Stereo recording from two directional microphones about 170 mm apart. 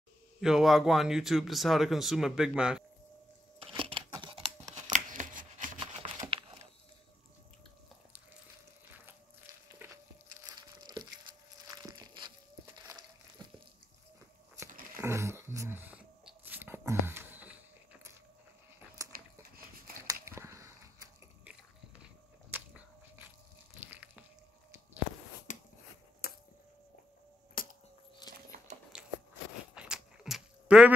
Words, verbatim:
Yo, Wagwan YouTube, this is how to consume a Big Mac. Baby.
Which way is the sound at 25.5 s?
45° left (ahead or behind).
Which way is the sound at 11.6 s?
25° right (ahead or behind).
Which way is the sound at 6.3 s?
30° right (ahead or behind).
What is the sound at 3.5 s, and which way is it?
Tearing, 35° right (ahead or behind).